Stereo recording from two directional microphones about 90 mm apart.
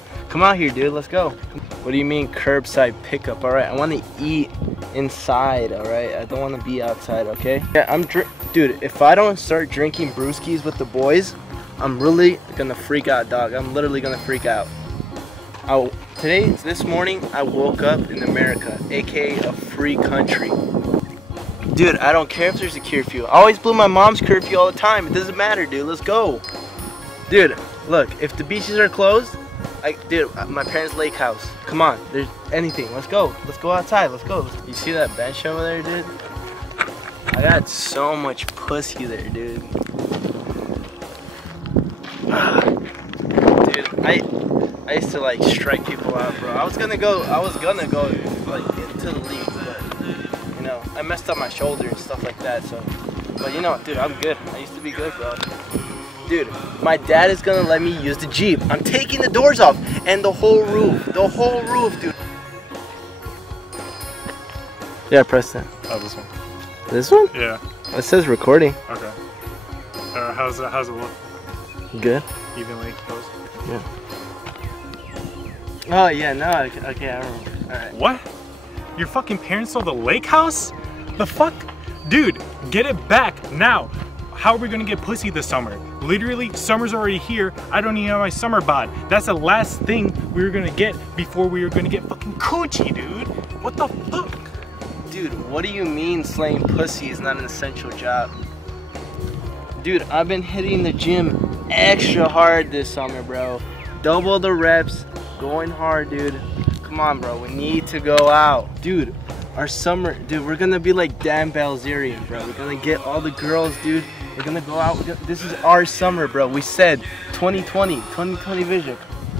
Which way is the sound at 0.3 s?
10° left (ahead or behind).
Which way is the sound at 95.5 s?
10° left (ahead or behind).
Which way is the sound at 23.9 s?
Centre (ahead or behind).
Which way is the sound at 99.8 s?
5° left (ahead or behind).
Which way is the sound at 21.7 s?
Centre (ahead or behind).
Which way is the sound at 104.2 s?
15° left (ahead or behind).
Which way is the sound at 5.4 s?
15° left (ahead or behind).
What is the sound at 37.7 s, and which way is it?
Speech, 5° left (ahead or behind).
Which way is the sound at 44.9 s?
5° left (ahead or behind).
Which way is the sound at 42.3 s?
20° left (ahead or behind).